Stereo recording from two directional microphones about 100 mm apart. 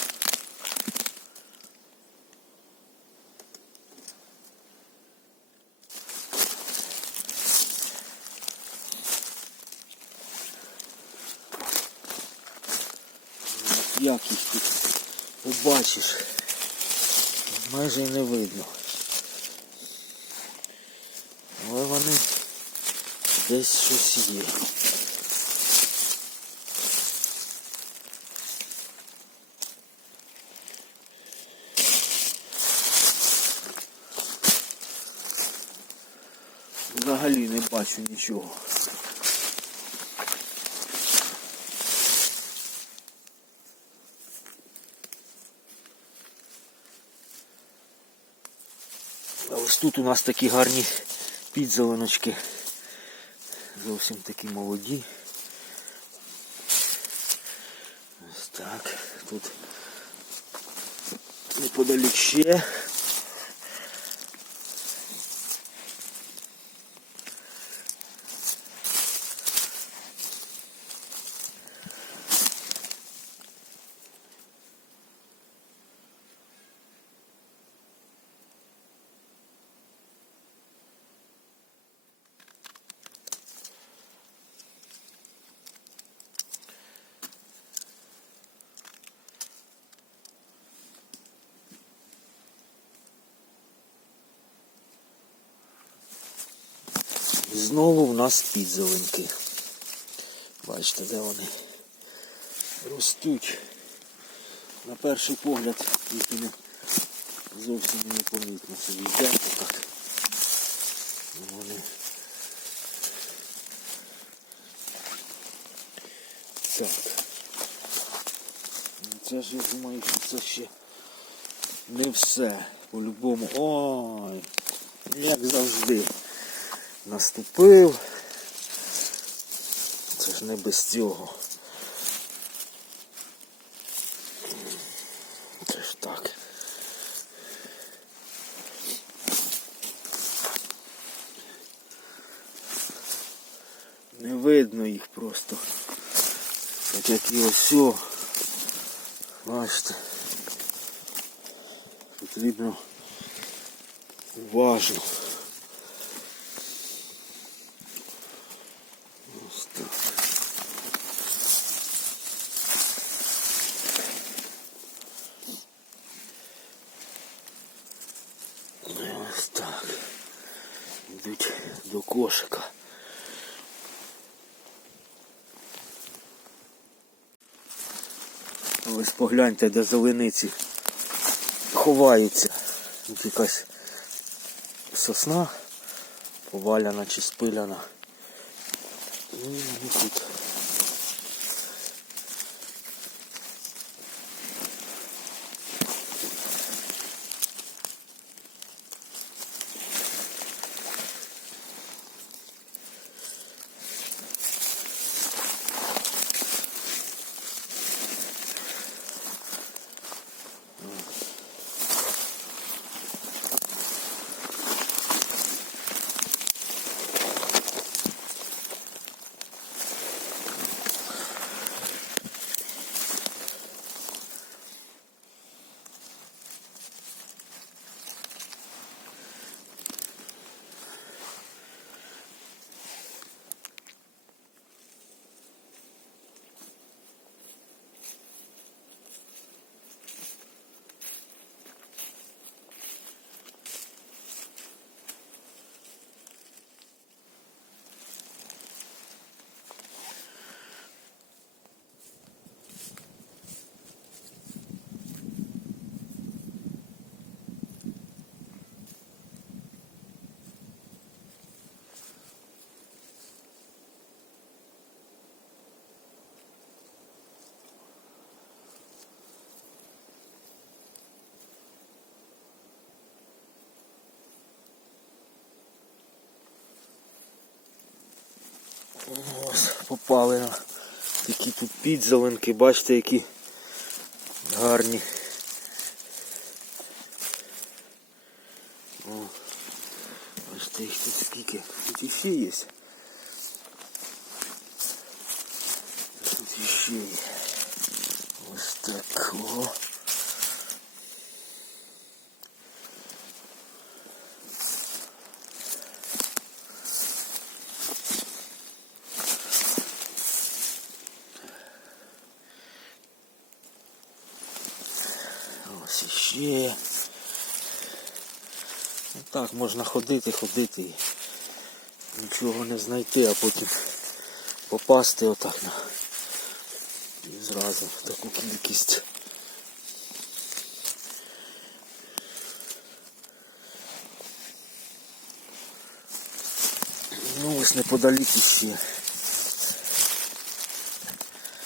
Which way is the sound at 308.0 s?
Centre (ahead or behind).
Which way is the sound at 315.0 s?
30° left (ahead or behind).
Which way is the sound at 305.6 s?
Centre (ahead or behind).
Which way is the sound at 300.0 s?
Centre (ahead or behind).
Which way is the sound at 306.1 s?
15° left (ahead or behind).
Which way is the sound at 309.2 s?
Centre (ahead or behind).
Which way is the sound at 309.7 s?
20° left (ahead or behind).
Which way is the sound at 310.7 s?
Centre (ahead or behind).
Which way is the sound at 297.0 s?
35° left (ahead or behind).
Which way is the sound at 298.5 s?
35° left (ahead or behind).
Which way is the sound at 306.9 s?
30° right (ahead or behind).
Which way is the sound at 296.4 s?
25° left (ahead or behind).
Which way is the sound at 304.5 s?
30° right (ahead or behind).